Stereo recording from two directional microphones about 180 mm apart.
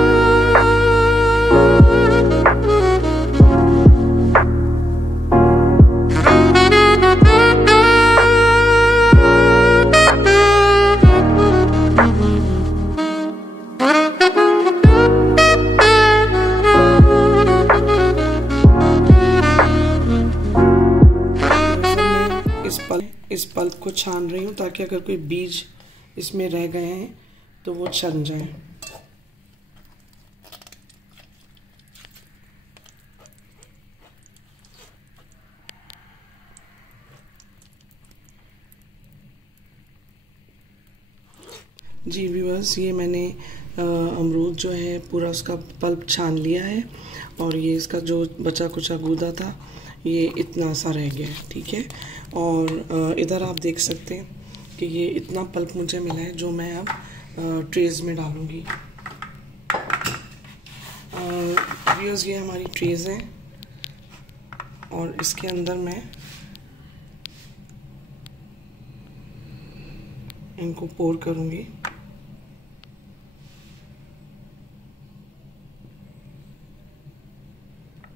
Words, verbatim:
इस पल्प इस पल्प को छान रही हूँ ताकि अगर कोई बीज इसमें रह गए हैं तो वो छन जाए। जी व्यूअर्स, ये मैंने अमरूद जो है पूरा उसका पल्प छान लिया है और ये इसका जो बचा कुचा गूदा था ये इतना सा रह गया है, ठीक है। और इधर आप देख सकते हैं कि ये इतना पल्प मुझे मिला है जो मैं अब ट्रेज़ में डालूँगी। व्यूअर्स, ये हमारी ट्रेज़ हैं और इसके अंदर मैं इनको पोर करूँगी।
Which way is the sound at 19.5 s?
Centre (ahead or behind).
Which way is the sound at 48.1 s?
40° right (ahead or behind).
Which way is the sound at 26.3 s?
40° right (ahead or behind).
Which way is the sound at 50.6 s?
35° right (ahead or behind).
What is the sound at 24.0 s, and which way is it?
A woman's voice, 40° right (ahead or behind).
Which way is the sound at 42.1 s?
55° right (ahead or behind).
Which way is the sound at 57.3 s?
55° right (ahead or behind).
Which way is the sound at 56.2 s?
50° right (ahead or behind).